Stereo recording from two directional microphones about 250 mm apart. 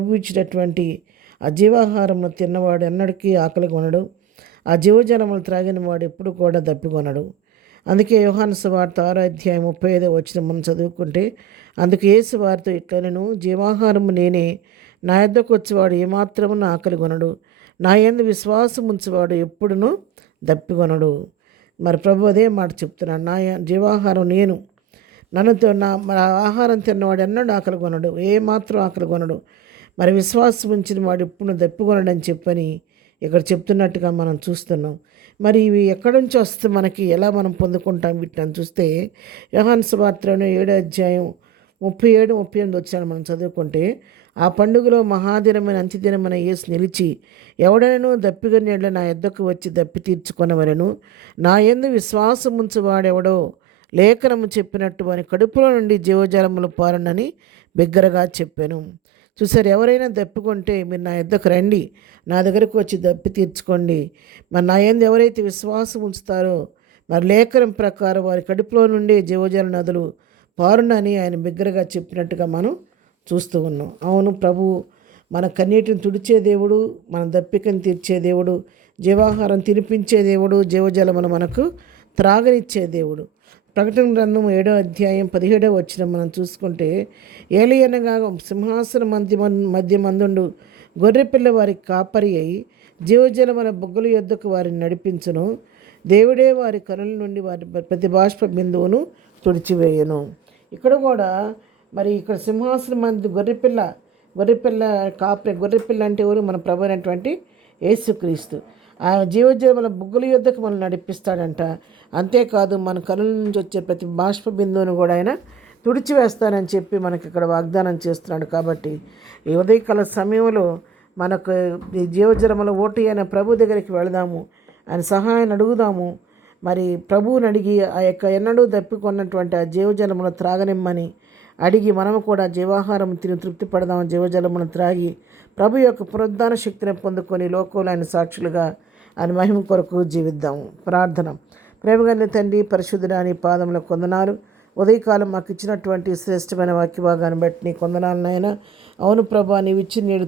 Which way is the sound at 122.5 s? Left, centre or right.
Centre.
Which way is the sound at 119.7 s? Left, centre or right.
Centre.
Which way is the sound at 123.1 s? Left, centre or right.
Centre.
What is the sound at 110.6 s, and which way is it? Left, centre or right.
A woman's voice, centre.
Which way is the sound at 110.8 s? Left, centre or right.
Centre.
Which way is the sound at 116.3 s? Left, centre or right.
Centre.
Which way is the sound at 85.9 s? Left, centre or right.
Right.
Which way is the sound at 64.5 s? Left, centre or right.
Right.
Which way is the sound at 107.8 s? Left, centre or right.
Right.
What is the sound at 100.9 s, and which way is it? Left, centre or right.
Speech, right.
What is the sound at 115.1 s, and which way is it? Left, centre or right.
A woman's voice, centre.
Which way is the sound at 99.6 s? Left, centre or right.
Centre.